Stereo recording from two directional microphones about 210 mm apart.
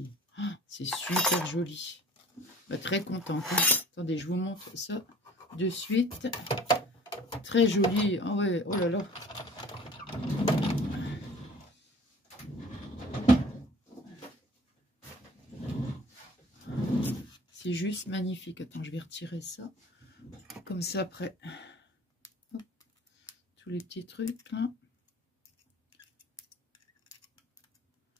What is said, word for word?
C'est super joli. Bah, très contente. Hein. Attendez, je vous montre ça de suite. Très joli. Oh, ouais. Oh là là. C'est juste magnifique. Attends, je vais retirer ça. Comme ça, après. Hop. Tous les petits trucs, là.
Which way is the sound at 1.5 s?
60° left (ahead or behind).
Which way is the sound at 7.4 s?
60° left (ahead or behind).